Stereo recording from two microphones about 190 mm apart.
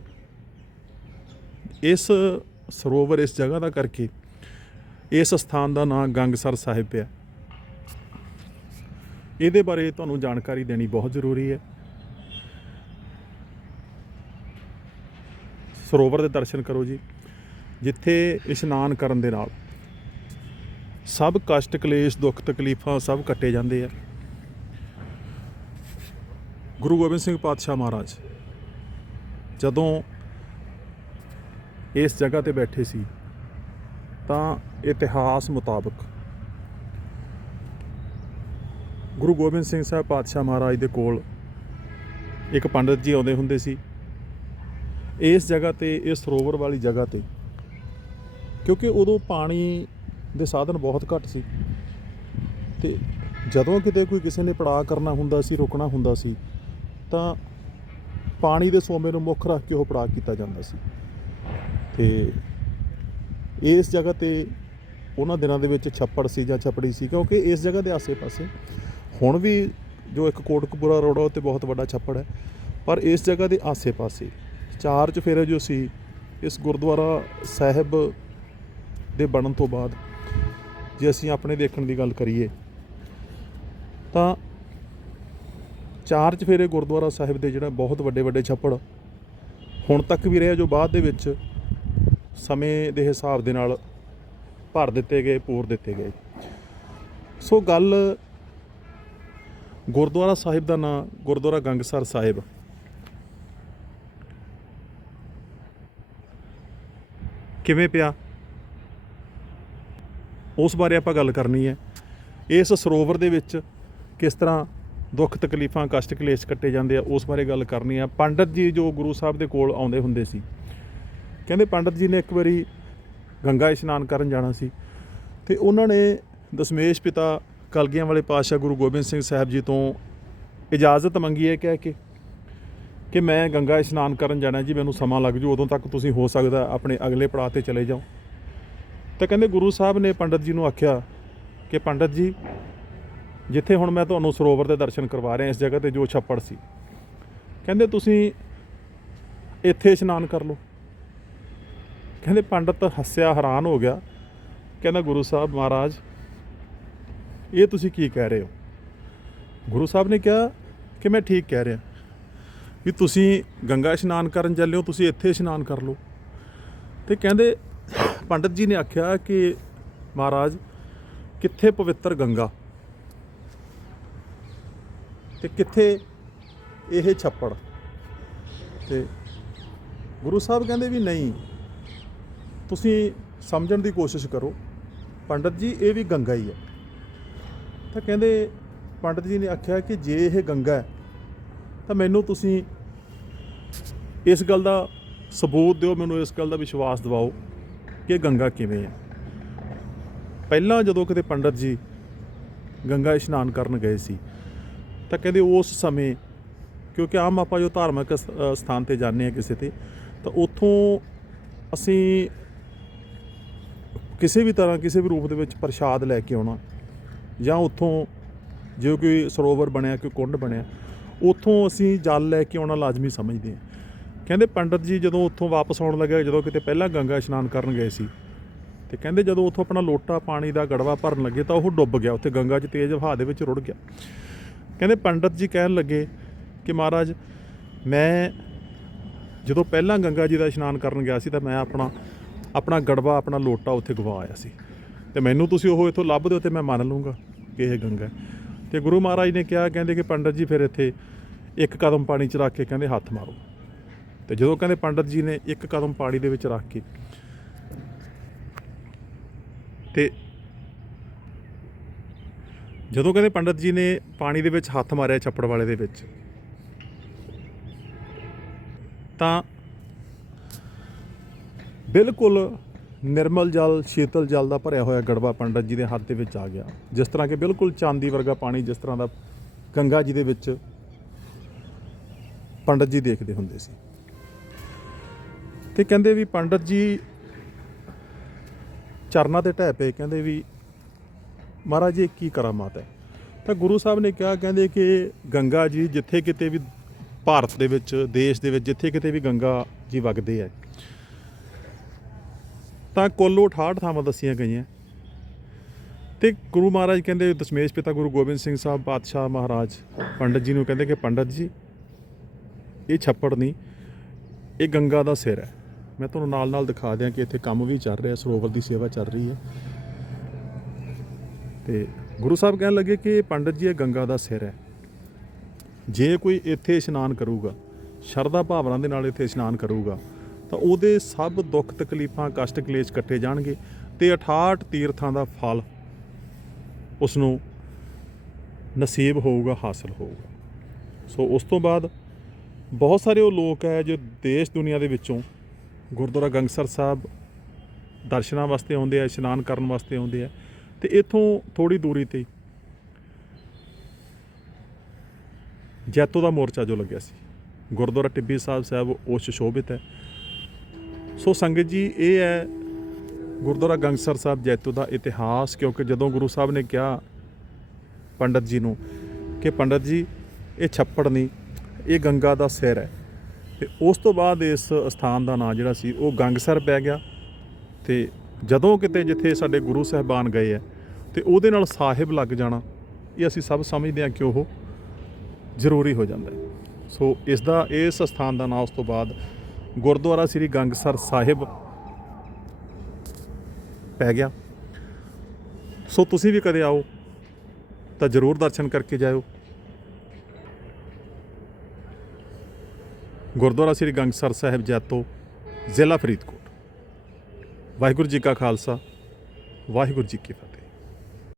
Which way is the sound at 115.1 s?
5° left (ahead or behind).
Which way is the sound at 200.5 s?
5° left (ahead or behind).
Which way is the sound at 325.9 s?
Centre (ahead or behind).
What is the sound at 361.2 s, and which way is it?
Speech, centre (ahead or behind).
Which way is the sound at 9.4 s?
5° right (ahead or behind).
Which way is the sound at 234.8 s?
5° left (ahead or behind).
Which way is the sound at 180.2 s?
15° left (ahead or behind).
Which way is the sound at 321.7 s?
5° right (ahead or behind).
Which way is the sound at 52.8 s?
25° left (ahead or behind).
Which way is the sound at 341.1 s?
Centre (ahead or behind).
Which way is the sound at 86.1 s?
10° left (ahead or behind).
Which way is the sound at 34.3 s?
10° right (ahead or behind).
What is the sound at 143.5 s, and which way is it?
Speech, 10° left (ahead or behind).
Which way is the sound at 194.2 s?
10° left (ahead or behind).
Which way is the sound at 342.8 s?
Centre (ahead or behind).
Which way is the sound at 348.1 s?
Centre (ahead or behind).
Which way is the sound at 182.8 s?
15° left (ahead or behind).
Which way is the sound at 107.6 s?
Centre (ahead or behind).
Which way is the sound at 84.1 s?
10° left (ahead or behind).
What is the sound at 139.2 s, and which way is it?
Speech, 5° left (ahead or behind).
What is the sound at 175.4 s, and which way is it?
Speech, 15° left (ahead or behind).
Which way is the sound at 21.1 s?
5° left (ahead or behind).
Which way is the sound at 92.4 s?
10° left (ahead or behind).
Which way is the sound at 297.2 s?
Centre (ahead or behind).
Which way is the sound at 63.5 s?
20° left (ahead or behind).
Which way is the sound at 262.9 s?
Centre (ahead or behind).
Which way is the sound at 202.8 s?
10° left (ahead or behind).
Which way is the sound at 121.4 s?
15° left (ahead or behind).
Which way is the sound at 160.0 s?
10° left (ahead or behind).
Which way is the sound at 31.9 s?
10° right (ahead or behind).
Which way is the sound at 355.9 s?
Centre (ahead or behind).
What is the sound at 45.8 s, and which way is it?
Speech, 10° left (ahead or behind).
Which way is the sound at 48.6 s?
25° left (ahead or behind).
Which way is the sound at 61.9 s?
20° left (ahead or behind).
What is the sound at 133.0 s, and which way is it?
A man's voice, 10° left (ahead or behind).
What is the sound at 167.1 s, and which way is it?
Speech, 10° left (ahead or behind).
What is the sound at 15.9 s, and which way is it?
Speech, 10° right (ahead or behind).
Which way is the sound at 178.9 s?
20° left (ahead or behind).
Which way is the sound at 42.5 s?
5° right (ahead or behind).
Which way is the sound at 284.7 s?
10° left (ahead or behind).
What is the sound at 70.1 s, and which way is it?
Speech, 15° left (ahead or behind).